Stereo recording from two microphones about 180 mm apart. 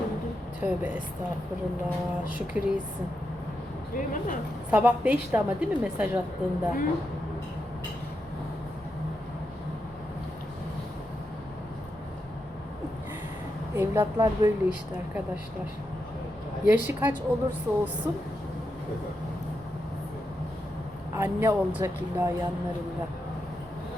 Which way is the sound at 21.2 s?
10° right (ahead or behind).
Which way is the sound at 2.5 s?
10° right (ahead or behind).